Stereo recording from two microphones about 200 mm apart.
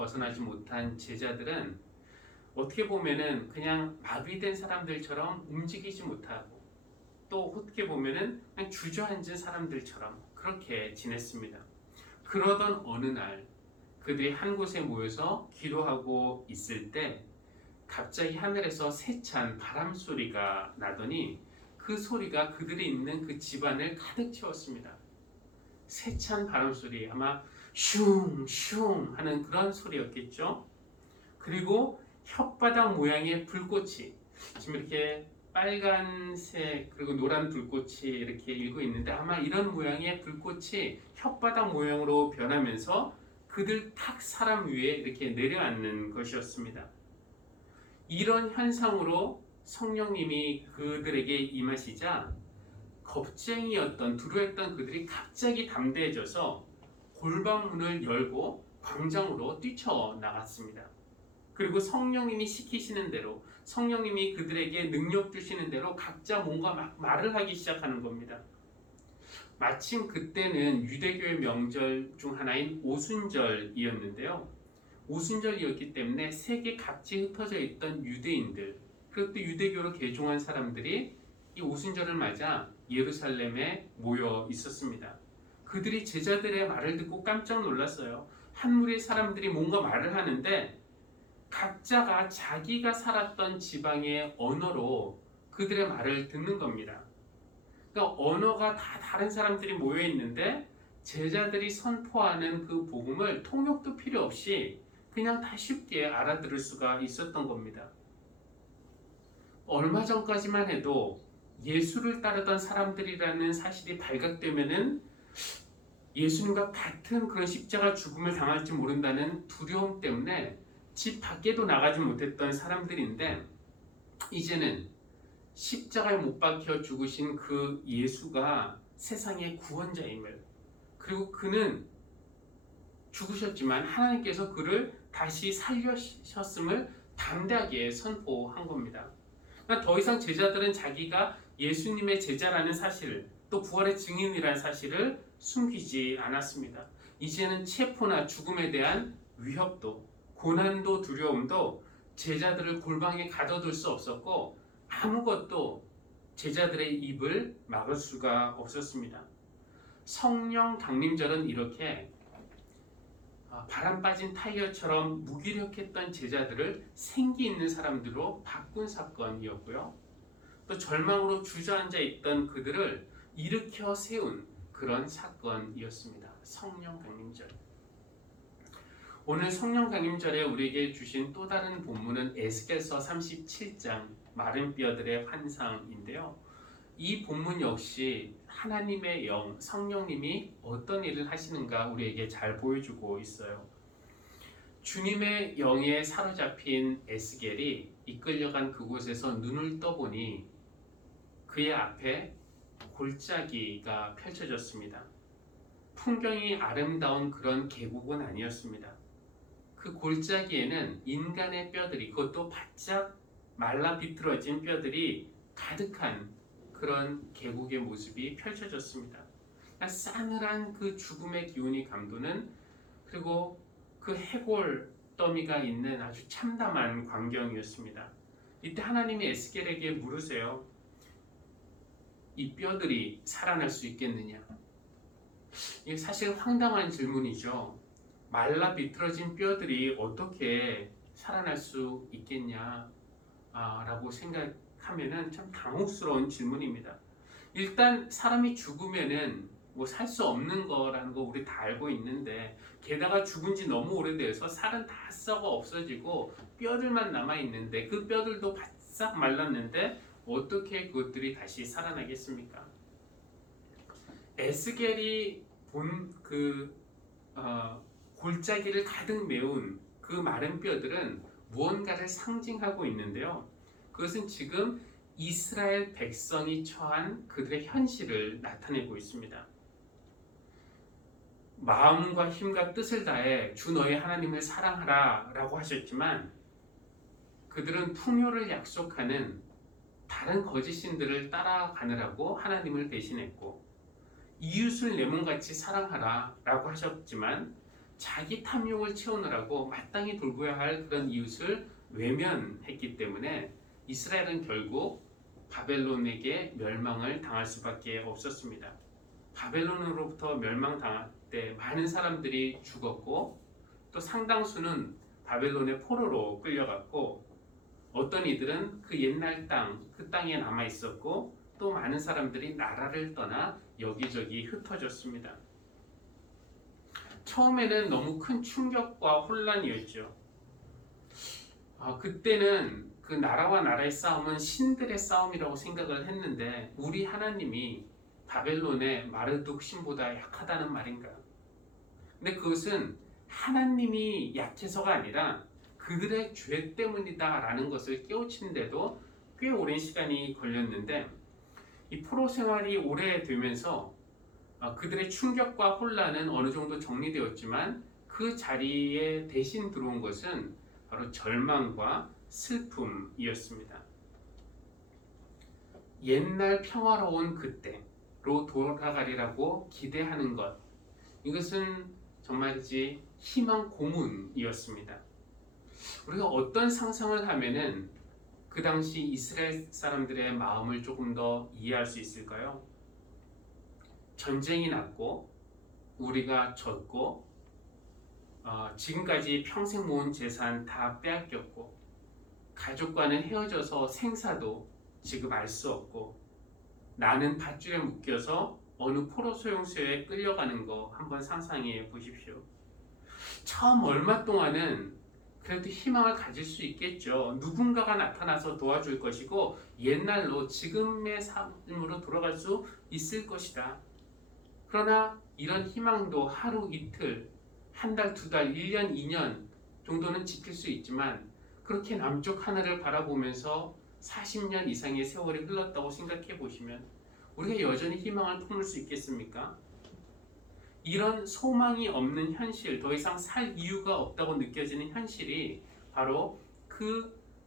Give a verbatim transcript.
벗어나지 못한 제자들은 어떻게 보면은 그냥 마비된 사람들처럼 움직이지 못하고 또 어떻게 보면은 그냥 주저앉은 사람들처럼 그렇게 지냈습니다. 그러던 어느 날 그들이 한 곳에 모여서 기도하고 있을 때 갑자기 하늘에서 세찬 바람 소리가 나더니 그 소리가 그들이 있는 그 집안을 가득 채웠습니다. 세찬 바람 소리, 아마 슝슝 하는 그런 소리였겠죠. 그리고 혓바닥 모양의 불꽃이 지금 이렇게 빨간색 그리고 노란 불꽃이 이렇게 일고 있는데 아마 이런 모양의 불꽃이 혓바닥 모양으로 변하면서 그들 탁 사람 위에 이렇게 내려앉는 것이었습니다. 이런 현상으로 성령님이 그들에게 임하시자 겁쟁이였던 두려웠던 그들이 갑자기 담대해져서 골방문을 열고 광장으로 뛰쳐나갔습니다. 그리고 성령님이 시키시는 대로 성령님이 그들에게 능력 주시는 대로 각자 뭔가 막 말을 하기 시작하는 겁니다. 마침 그때는 유대교의 명절 중 하나인 오순절이었는데요. 오순절이었기 때문에 세계 각지에 흩어져 있던 유대인들 그리고 또 유대교로 개종한 사람들이 이 오순절을 맞아 예루살렘에 모여 있었습니다. 그들이 제자들의 말을 듣고 깜짝 놀랐어요. 한 무리의 사람들이 뭔가 말을 하는데 각자가 자기가 살았던 지방의 언어로 그들의 말을 듣는 겁니다. 그러니까 언어가 다 다른 사람들이 모여 있는데 제자들이 선포하는 그 복음을 통역도 필요 없이 그냥 다 쉽게 알아들을 수가 있었던 겁니다. 얼마 전까지만 해도 예수를 따르던 사람들이라는 사실이 발각되면은 예수님과 같은 그런 십자가 죽음을 당할지 모른다는 두려움 때문에 집 밖에도 나가지 못했던 사람들인데 이제는 십자가에 못 박혀 죽으신 그 예수가 세상의 구원자임을 그리고 그는 죽으셨지만 하나님께서 그를 다시 살려셨음을 담대하게 선포한 겁니다. 그러니까 더 이상 제자들은 자기가 예수님의 제자라는 사실을 또 부활의 증인이라는 사실을 숨기지 않았습니다. 이제는 체포나 죽음에 대한 위협도 고난도 두려움도 제자들을 골방에 가둬둘 수 없었고 아무것도 제자들의 입을 막을 수가 없었습니다. 성령 강림절은 이렇게 바람 빠진 타이어처럼 무기력했던 제자들을 생기 있는 사람들로 바꾼 사건이었고요. 또 절망으로 주저앉아 있던 그들을 일으켜 세운 그런 사건이었습니다. 성령 강림절. 오늘 성령 강림절에 우리에게 주신 또 다른 본문은 에스겔서 삼십칠 장 마른 뼈들의 환상인데요. 이 본문 역시 하나님의 영, 성령님이 어떤 일을 하시는가 우리에게 잘 보여주고 있어요. 주님의 영에 사로잡힌 에스겔이 이끌려간 그곳에서 눈을 떠보니 그의 앞에 골짜기가 펼쳐졌습니다. 풍경이 아름다운 그런 계곡은 아니었습니다. 그 골짜기에는 인간의 뼈들이, 그것도 바짝 말라 비틀어진 뼈들이 가득한 그런 계곡의 모습이 펼쳐졌습니다. 싸늘한 그 죽음의 기운이 감도는, 그리고 그 해골 더미가 있는 아주 참담한 광경이었습니다. 이때 하나님이 에스겔에게 물으세요. 이 뼈들이 살아날 수 있겠느냐? 이게 사실 황당한 질문이죠. 말라 비틀어진 뼈들이 어떻게 살아날 수 있겠냐 아, 라고 생각하면은 참 당혹스러운 질문입니다. 일단 사람이 죽으면은 뭐 살 수 없는 거라는 거 우리 다 알고 있는데, 게다가 죽은 지 너무 오래돼서 살은 다 썩어 없어지고 뼈들만 남아 있는데, 그 뼈들도 바싹 말랐는데 어떻게 그것들이 다시 살아나겠습니까? 에스겔이 본 그 어, 골짜기를 가득 메운 그 마른 뼈들은 무언가를 상징하고 있는데요. 그것은 지금 이스라엘 백성이 처한 그들의 현실을 나타내고 있습니다. 마음과 힘과 뜻을 다해 주 너의 하나님을 사랑하라 라고 하셨지만, 그들은 풍요를 약속하는 다른 거짓신들을 따라가느라고 하나님을 배신했고, 이웃을 내 몸같이 사랑하라 라고 하셨지만 자기 탐욕을 채우느라고 마땅히 돌보아야 할 그런 이웃을 외면했기 때문에 이스라엘은 결국 바벨론에게 멸망을 당할 수밖에 없었습니다. 바벨론으로부터 멸망당할 때 많은 사람들이 죽었고, 또 상당수는 바벨론의 포로로 끌려갔고, 어떤 이들은 그 옛날 땅, 그 땅에 남아 있었고, 또 많은 사람들이 나라를 떠나 여기저기 흩어졌습니다. 처음에는 너무 큰 충격과 혼란이었죠. 아, 그때는 그 나라와 나라의 싸움은 신들의 싸움이라고 생각을 했는데, 우리 하나님이 바벨론의 마르둑 신보다 약하다는 말인가? 근데 그것은 하나님이 약해서가 아니라 그들의 죄 때문이다 라는 것을 깨우치는데도 꽤 오랜 시간이 걸렸는데, 이 포로 생활이 오래되면서 그들의 충격과 혼란은 어느 정도 정리되었지만, 그 자리에 대신 들어온 것은 바로 절망과 슬픔이었습니다. 옛날 평화로운 그때로 돌아가리라고 기대하는 것, 이것은 정말이지 희망 고문이었습니다. 우리가 어떤 상상을 하면은 그 당시 이스라엘 사람들의 마음을 조금 더 이해할 수 있을까요? 전쟁이 났고 우리가 졌고 어, 지금까지 평생 모은 재산 다 빼앗겼고, 가족과는 헤어져서 생사도 지금 알 수 없고, 나는 밧줄에 묶여서 어느 포로 소용소에 끌려가는 거 한번 상상해 보십시오. 처음 얼마 동안은 그래도 희망을 가질 수 있겠죠. 누군가가 나타나서 도와줄 것이고 옛날로 지금의 삶으로 돌아갈 수 있을 것이다. 그러나 이런 희망도 하루 이틀, 한 달, 두 달, 일 년, 이 년 정도는 지킬 수 있지만, 그렇게 남쪽 하늘을 바라보면서 사십 년 이상의 세월이 흘렀다고 생각해 보시면 우리가 여전히 희망을 품을 수 있겠습니까? 이런 소망이 없는 현실, 더 이상 살 이유가 없다고 느껴지는 현실이 바로 그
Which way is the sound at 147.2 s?
50° left (ahead or behind).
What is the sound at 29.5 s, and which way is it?
Speech, 50° left (ahead or behind).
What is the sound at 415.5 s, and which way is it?
Speech, 50° left (ahead or behind).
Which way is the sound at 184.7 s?
50° left (ahead or behind).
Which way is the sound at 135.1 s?
50° left (ahead or behind).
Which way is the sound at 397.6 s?
50° left (ahead or behind).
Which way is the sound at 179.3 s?
50° left (ahead or behind).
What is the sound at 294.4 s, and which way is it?
Speech, 50° left (ahead or behind).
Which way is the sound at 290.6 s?
50° left (ahead or behind).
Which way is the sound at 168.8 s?
50° left (ahead or behind).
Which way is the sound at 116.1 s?
50° left (ahead or behind).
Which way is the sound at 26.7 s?
50° left (ahead or behind).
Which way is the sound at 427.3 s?
50° left (ahead or behind).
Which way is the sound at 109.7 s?
50° left (ahead or behind).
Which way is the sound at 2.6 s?
50° left (ahead or behind).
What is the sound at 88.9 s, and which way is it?
A man's voice, 50° left (ahead or behind).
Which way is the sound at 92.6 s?
50° left (ahead or behind).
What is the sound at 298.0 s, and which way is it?
Speech, 50° left (ahead or behind).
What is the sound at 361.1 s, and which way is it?
A man's voice, 50° left (ahead or behind).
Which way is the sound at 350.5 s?
50° left (ahead or behind).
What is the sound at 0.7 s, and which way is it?
Speech, 50° left (ahead or behind).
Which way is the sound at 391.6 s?
50° left (ahead or behind).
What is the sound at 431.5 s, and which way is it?
Speech, 50° left (ahead or behind).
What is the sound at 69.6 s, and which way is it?
A man's voice, 50° left (ahead or behind).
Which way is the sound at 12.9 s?
50° left (ahead or behind).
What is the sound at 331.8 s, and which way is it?
Speech, 50° left (ahead or behind).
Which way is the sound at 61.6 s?
50° left (ahead or behind).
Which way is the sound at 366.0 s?
50° left (ahead or behind).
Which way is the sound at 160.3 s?
50° left (ahead or behind).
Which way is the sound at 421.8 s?
50° left (ahead or behind).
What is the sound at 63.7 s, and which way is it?
Speech, 50° left (ahead or behind).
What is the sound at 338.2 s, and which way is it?
Speech, 50° left (ahead or behind).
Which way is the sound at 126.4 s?
50° left (ahead or behind).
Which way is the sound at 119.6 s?
50° left (ahead or behind).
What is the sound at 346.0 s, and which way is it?
A man's voice, 50° left (ahead or behind).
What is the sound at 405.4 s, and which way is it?
Speech, 50° left (ahead or behind).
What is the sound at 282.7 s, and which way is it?
Speech, 50° left (ahead or behind).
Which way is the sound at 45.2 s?
50° left (ahead or behind).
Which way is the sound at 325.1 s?
50° left (ahead or behind).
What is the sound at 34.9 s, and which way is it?
Speech, 50° left (ahead or behind).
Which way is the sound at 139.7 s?
50° left (ahead or behind).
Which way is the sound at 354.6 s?
50° left (ahead or behind).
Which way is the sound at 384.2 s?
50° left (ahead or behind).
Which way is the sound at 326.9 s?
50° left (ahead or behind).